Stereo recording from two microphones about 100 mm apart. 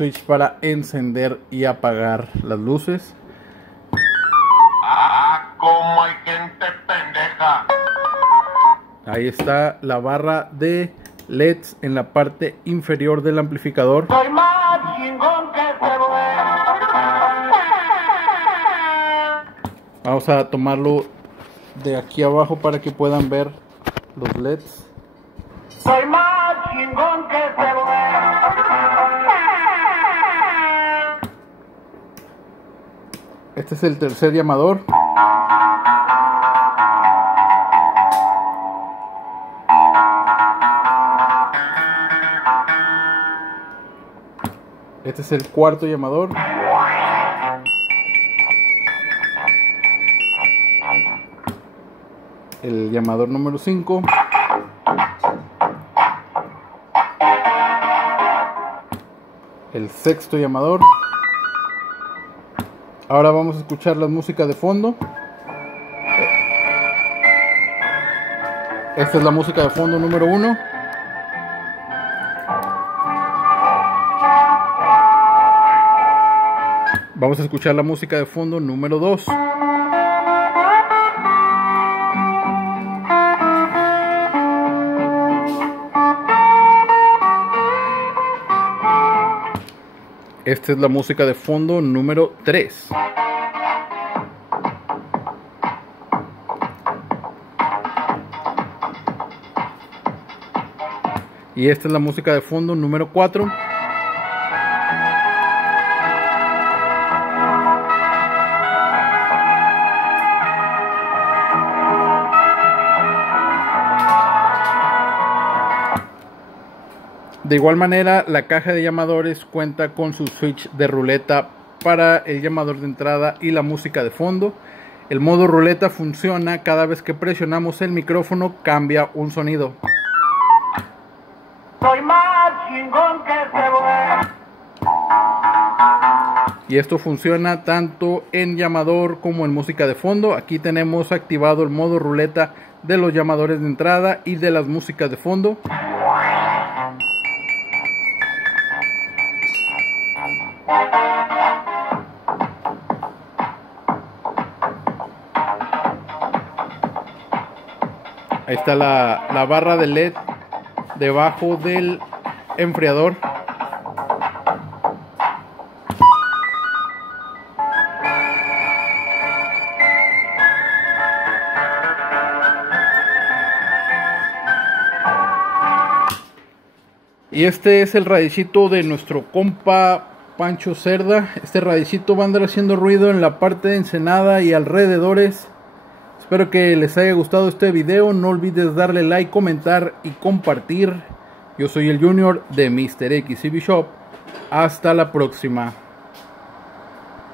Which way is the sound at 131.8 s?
5° left (ahead or behind).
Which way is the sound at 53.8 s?
20° right (ahead or behind).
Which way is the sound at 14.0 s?
55° left (ahead or behind).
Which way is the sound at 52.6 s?
30° right (ahead or behind).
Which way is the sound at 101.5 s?
25° right (ahead or behind).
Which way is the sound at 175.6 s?
35° left (ahead or behind).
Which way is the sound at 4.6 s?
55° left (ahead or behind).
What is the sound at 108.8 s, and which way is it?
Music, 15° left (ahead or behind).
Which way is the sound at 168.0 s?
70° left (ahead or behind).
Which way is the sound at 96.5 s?
5° left (ahead or behind).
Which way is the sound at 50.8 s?
15° right (ahead or behind).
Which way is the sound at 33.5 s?
25° right (ahead or behind).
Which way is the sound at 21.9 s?
35° right (ahead or behind).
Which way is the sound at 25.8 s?
20° right (ahead or behind).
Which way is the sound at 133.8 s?
5° right (ahead or behind).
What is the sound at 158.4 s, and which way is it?
Speech, 25° right (ahead or behind).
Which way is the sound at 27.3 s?
25° right (ahead or behind).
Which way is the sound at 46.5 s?
20° right (ahead or behind).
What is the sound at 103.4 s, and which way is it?
Music, 5° left (ahead or behind).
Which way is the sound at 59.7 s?
30° right (ahead or behind).